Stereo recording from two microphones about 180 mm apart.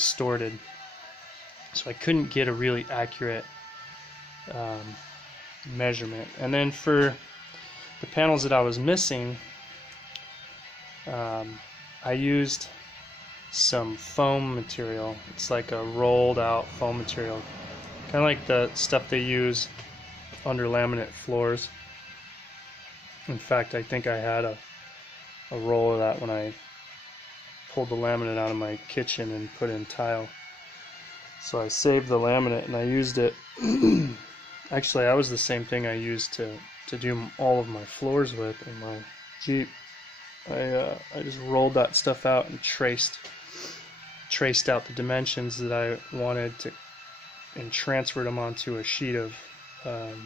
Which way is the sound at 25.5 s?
20° left (ahead or behind).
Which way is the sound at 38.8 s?
20° left (ahead or behind).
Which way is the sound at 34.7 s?
15° left (ahead or behind).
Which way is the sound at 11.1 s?
5° left (ahead or behind).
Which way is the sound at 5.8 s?
5° left (ahead or behind).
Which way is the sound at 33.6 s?
15° left (ahead or behind).